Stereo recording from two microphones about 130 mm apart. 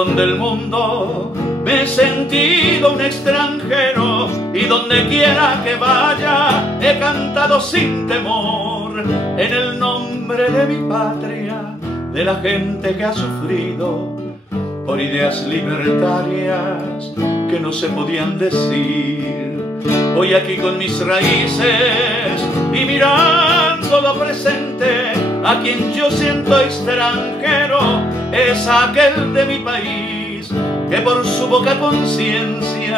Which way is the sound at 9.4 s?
5° left (ahead or behind).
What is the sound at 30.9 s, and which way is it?
Music, 5° left (ahead or behind).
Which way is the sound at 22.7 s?
5° left (ahead or behind).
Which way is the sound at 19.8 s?
25° left (ahead or behind).